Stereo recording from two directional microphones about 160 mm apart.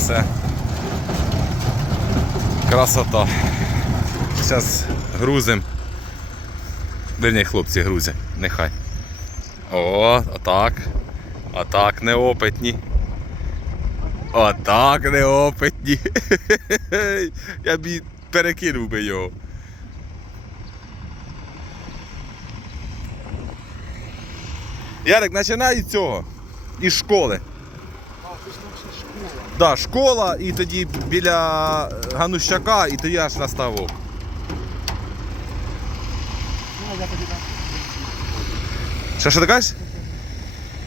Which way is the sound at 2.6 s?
5° right (ahead or behind).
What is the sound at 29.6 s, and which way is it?
Speech, 15° right (ahead or behind).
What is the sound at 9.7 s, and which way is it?
Speech, centre (ahead or behind).